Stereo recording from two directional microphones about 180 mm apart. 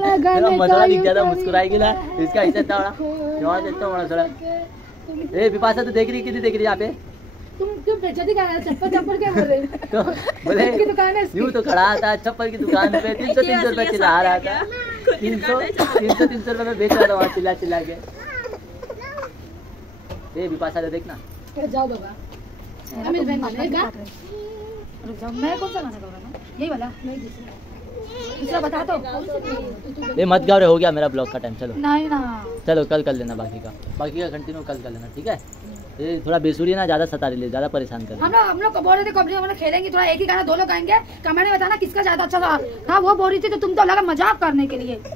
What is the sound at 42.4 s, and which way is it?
Speech, 5° right (ahead or behind).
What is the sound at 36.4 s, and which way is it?
Speech, 5° left (ahead or behind).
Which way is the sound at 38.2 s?
60° right (ahead or behind).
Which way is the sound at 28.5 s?
5° right (ahead or behind).